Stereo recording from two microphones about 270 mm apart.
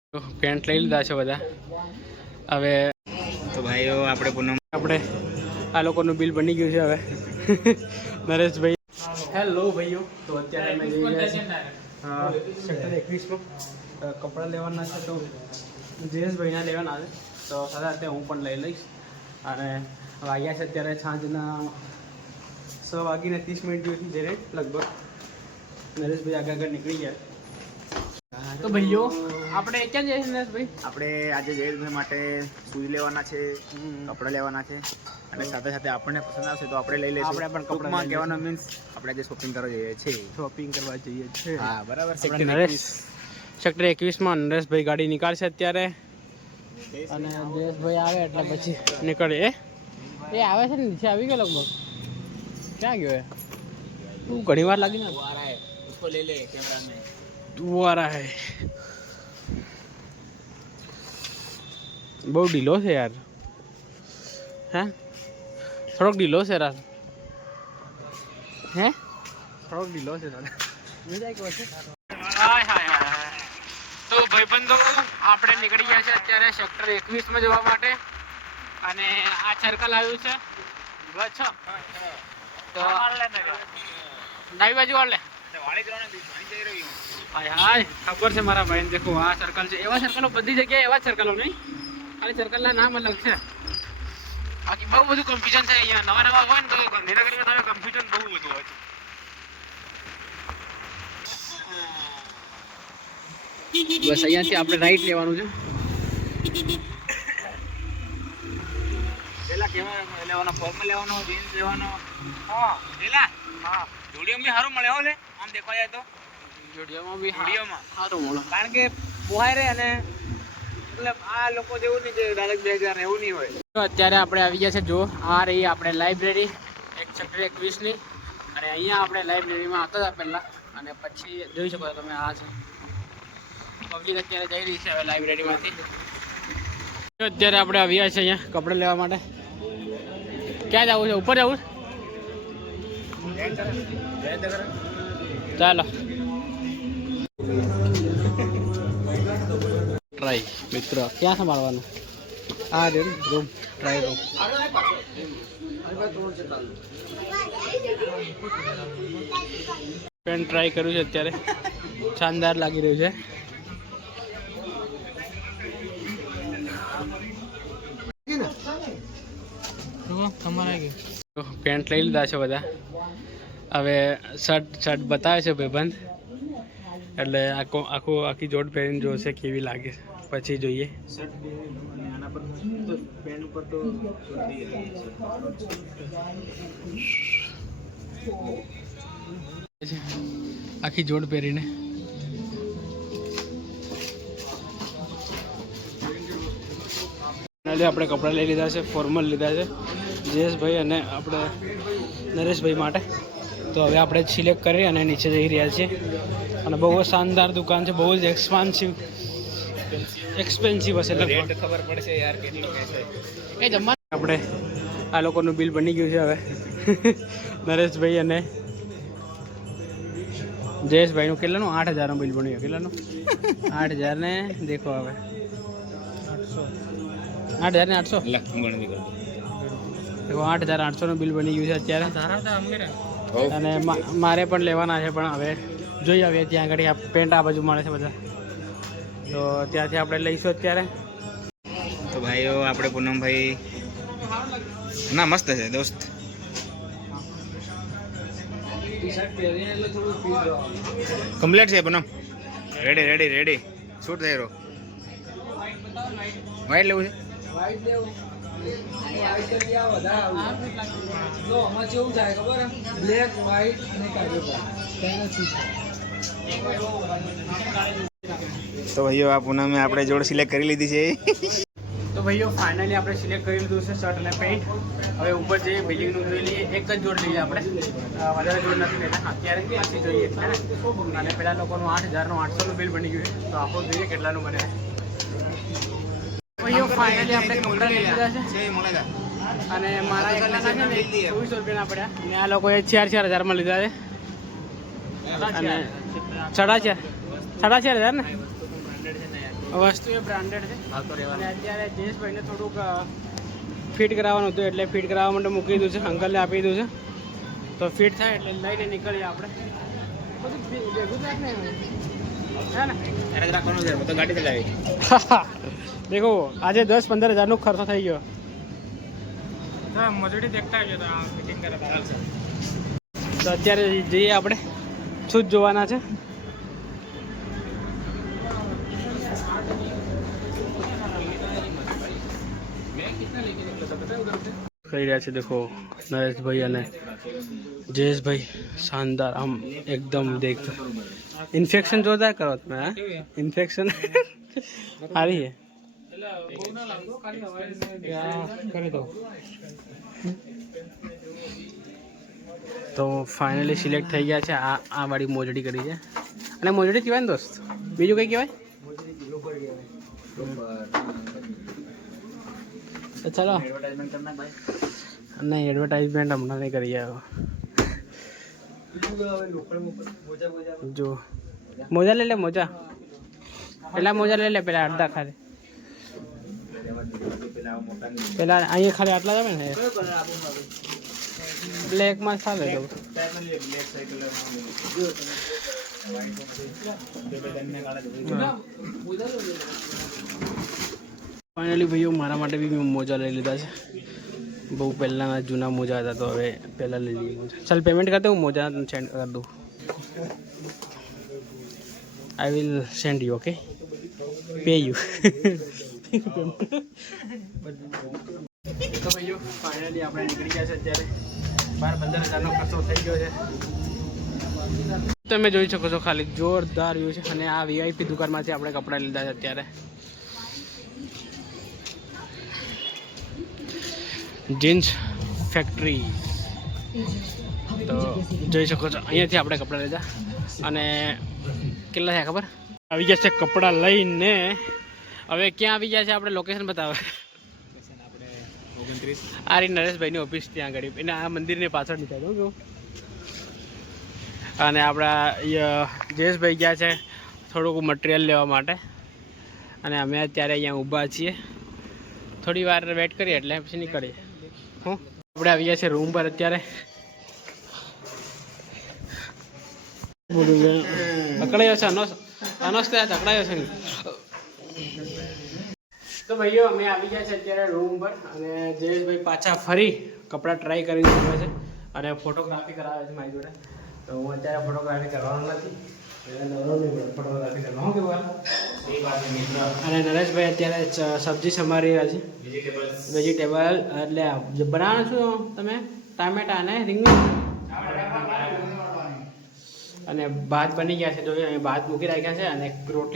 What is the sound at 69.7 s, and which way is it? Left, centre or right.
Speech, centre.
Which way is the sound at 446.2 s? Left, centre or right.
Centre.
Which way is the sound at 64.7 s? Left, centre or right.
Centre.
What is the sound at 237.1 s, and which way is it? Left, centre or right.
Speech, centre.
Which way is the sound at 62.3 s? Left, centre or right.
Centre.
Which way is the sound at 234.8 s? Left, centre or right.
Centre.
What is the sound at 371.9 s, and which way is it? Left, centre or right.
A man's voice, left.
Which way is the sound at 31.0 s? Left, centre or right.
Centre.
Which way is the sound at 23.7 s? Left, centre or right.
Centre.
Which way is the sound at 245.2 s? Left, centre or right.
Centre.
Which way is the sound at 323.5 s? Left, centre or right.
Centre.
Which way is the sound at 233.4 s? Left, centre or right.
Centre.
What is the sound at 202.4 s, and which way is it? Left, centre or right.
Speech, centre.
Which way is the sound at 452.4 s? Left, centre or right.
Centre.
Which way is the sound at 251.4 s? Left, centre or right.
Right.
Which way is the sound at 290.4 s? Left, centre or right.
Left.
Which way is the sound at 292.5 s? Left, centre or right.
Centre.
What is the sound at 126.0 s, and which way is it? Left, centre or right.
Speech, left.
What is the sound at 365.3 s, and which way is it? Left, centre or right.
Speech, centre.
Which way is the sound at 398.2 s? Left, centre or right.
Centre.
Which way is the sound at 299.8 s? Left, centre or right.
Centre.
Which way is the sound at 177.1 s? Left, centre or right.
Centre.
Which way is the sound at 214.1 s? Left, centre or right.
Centre.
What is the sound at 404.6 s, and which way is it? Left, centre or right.
Speech, centre.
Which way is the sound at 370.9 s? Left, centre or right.
Centre.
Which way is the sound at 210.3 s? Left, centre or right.
Centre.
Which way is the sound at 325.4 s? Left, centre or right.
Centre.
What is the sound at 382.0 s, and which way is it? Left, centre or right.
Speech, centre.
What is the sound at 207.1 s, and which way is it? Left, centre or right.
Speech, right.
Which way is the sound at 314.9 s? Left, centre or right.
Centre.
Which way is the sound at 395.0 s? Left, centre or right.
Centre.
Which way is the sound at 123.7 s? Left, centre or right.
Centre.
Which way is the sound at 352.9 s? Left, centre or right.
Centre.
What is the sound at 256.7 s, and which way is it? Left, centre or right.
Speech, centre.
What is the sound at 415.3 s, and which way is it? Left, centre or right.
Speech, centre.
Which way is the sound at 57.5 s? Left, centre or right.
Centre.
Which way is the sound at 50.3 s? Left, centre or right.
Centre.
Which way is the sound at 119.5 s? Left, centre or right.
Centre.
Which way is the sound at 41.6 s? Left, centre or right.
Centre.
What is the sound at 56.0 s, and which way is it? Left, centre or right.
Speech, right.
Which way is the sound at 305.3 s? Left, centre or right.
Centre.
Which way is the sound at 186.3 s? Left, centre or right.
Centre.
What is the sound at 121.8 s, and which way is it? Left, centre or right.
Speech, left.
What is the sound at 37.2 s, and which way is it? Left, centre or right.
Speech, centre.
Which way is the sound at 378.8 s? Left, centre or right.
Centre.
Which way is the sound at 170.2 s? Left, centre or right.
Left.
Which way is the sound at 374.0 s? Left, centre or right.
Centre.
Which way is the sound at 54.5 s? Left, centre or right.
Centre.